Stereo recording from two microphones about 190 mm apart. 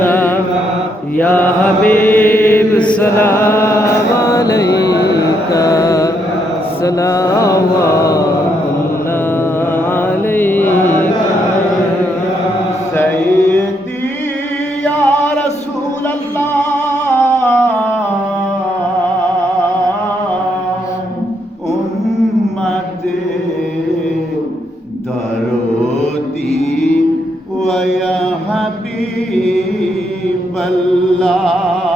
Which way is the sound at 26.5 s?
5° left (ahead or behind).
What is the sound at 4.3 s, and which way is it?
Music, 15° left (ahead or behind).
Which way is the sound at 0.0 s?
10° left (ahead or behind).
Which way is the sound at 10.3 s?
10° left (ahead or behind).